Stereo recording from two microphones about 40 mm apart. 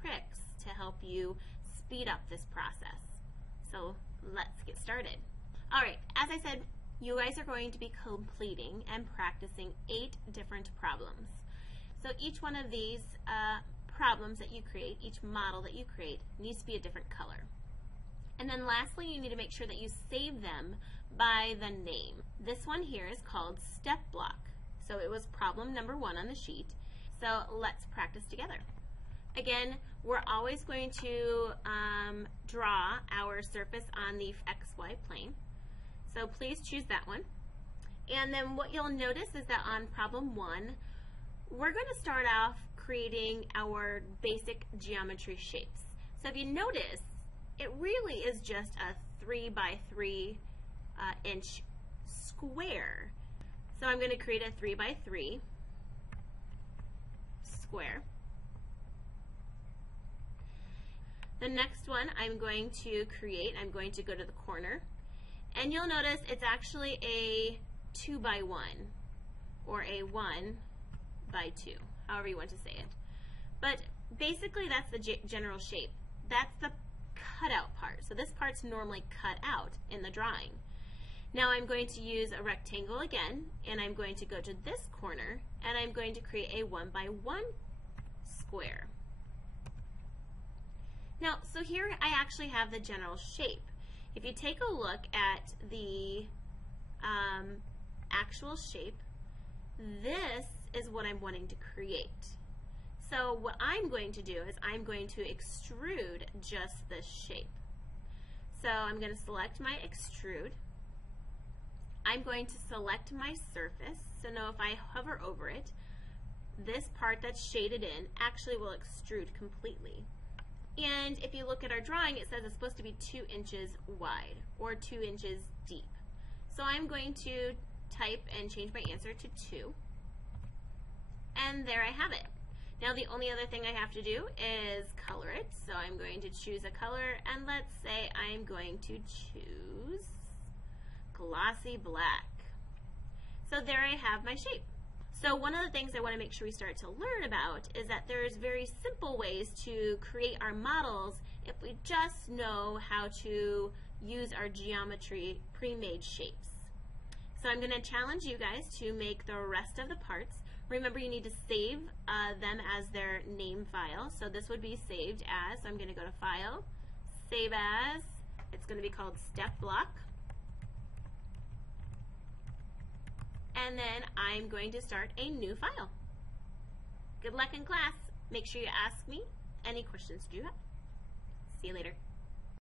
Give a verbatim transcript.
tricks to help you speed up this process. So let's get started. All right, as I said, you guys are going to be completing and practicing eight different problems. So each one of these uh, problems that you create, each model that you create, needs to be a different color. And then lastly, you need to make sure that you save them by the name. This one here is called Step Block. So it was problem number one on the sheet. So let's practice together. Again, we're always going to um, draw our surface on the X Y plane. So please choose that one. And then what you'll notice is that on problem one, we're going to start off creating our basic geometry shapes. So if you notice, it really is just a three by three uh, inch square. So I'm going to create a three by three square. The next one I'm going to create, I'm going to go to the corner, and you'll notice it's actually a two by one or a one by two, however you want to say it. But basically that's the general shape. That's the cutout part. So this part's normally cut out in the drawing. Now I'm going to use a rectangle again, and I'm going to go to this corner, and I'm going to create a one by one square. Now, so here I actually have the general shape. If you take a look at the um, actual shape, this is what I'm wanting to create. So what I'm going to do is I'm going to extrude just this shape. So I'm going to select my extrude. I'm going to select my surface. So now if I hover over it, this part that's shaded in actually will extrude completely. And if you look at our drawing, it says it's supposed to be two inches wide or two inches deep. So I'm going to type and change my answer to two. And there I have it. Now the only other thing I have to do is color it. So I'm going to choose a color, and let's say I'm going to choose glossy black. So there I have my shape. So one of the things I want to make sure we start to learn about is that there's very simple ways to create our models if we just know how to use our geometry pre-made shapes. So I'm going to challenge you guys to make the rest of the parts. Remember, you need to save uh, them as their name file. So this would be saved as, so I'm going to go to File, Save As. It's going to be called Step Block. And then I'm going to start a new file. Good luck in class. Make sure you ask me any questions you have. See you later.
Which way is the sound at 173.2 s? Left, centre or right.
Centre.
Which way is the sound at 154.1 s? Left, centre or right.
Centre.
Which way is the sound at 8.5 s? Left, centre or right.
Centre.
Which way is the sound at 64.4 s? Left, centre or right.
Centre.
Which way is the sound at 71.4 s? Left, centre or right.
Centre.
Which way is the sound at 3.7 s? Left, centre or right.
Left.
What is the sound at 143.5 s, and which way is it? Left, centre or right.
A woman's voice, centre.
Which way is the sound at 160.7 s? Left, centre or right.
Centre.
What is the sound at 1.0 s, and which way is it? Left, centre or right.
A woman's voice, centre.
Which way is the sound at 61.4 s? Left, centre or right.
Centre.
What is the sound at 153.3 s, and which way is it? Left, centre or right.
Speech, centre.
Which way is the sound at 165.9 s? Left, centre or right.
Centre.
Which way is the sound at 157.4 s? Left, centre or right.
Centre.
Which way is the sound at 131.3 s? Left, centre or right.
Centre.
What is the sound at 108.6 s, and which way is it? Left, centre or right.
A woman's voice, centre.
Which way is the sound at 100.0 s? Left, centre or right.
Centre.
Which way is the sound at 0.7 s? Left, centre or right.
Centre.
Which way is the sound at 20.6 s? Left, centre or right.
Left.